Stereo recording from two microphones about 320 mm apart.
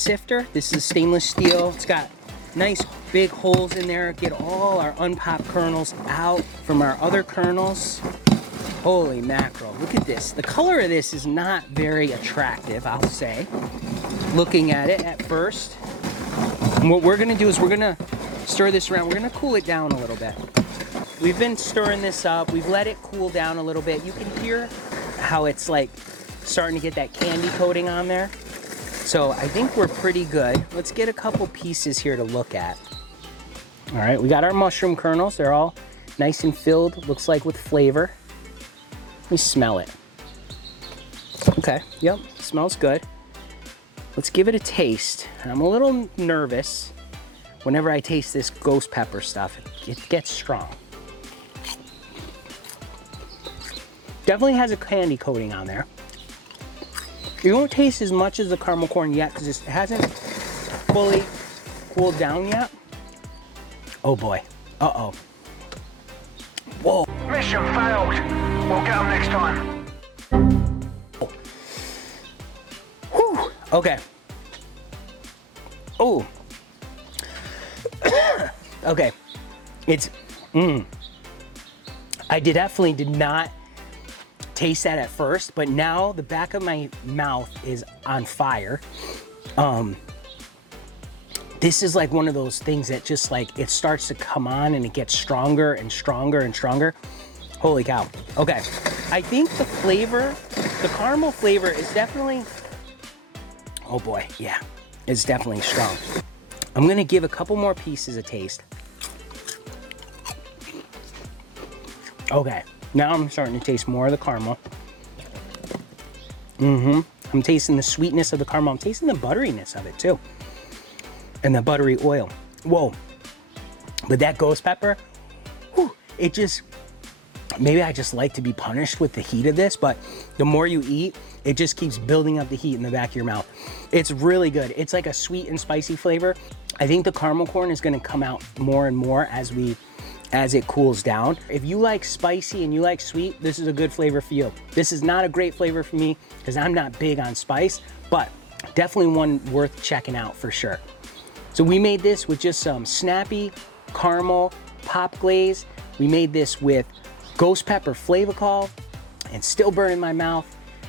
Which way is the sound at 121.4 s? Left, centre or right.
Centre.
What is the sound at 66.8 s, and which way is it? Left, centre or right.
Speech, left.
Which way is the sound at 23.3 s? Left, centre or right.
Centre.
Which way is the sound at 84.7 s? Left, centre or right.
Centre.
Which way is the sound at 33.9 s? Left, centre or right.
Left.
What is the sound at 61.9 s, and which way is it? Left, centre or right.
Speech, centre.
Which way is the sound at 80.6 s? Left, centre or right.
Centre.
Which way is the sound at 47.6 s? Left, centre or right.
Centre.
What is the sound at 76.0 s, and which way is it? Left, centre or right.
Speech, left.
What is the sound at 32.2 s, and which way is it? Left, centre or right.
Speech, left.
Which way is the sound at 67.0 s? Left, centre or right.
Centre.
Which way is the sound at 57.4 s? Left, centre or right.
Centre.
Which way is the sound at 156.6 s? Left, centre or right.
Centre.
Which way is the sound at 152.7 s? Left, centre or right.
Centre.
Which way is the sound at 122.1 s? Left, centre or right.
Centre.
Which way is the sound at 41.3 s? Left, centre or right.
Centre.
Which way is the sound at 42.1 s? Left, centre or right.
Centre.